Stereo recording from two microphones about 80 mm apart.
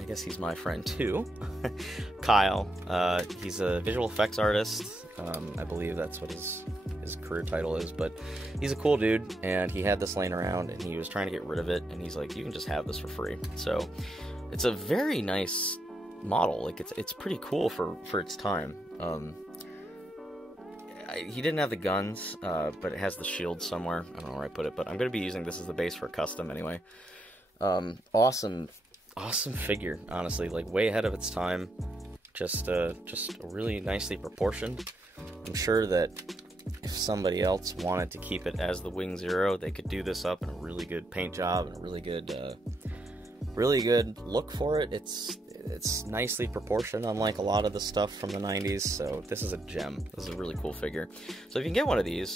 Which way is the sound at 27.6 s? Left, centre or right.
Left.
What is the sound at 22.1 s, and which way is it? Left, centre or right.
Speech, centre.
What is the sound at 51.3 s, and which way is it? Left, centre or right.
Speech, centre.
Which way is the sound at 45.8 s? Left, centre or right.
Right.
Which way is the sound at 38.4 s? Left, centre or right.
Centre.